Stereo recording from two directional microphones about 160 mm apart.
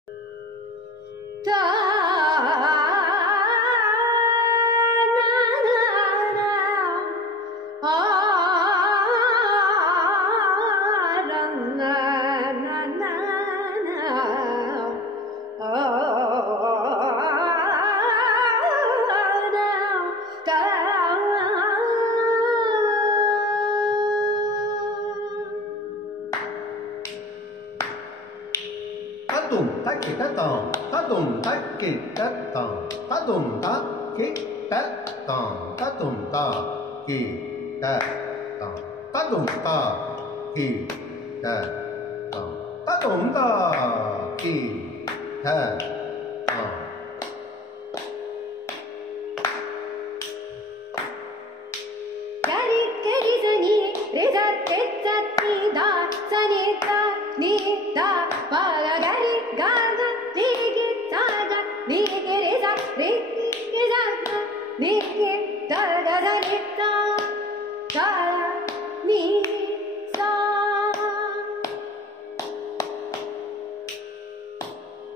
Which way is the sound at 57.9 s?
30° right (ahead or behind).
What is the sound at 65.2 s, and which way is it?
Music, 25° right (ahead or behind).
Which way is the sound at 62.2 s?
25° right (ahead or behind).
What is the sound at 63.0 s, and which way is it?
Music, 25° right (ahead or behind).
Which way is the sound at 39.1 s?
20° left (ahead or behind).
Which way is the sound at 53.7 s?
25° right (ahead or behind).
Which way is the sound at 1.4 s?
25° right (ahead or behind).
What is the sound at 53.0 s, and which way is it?
Synthetic singing, 25° right (ahead or behind).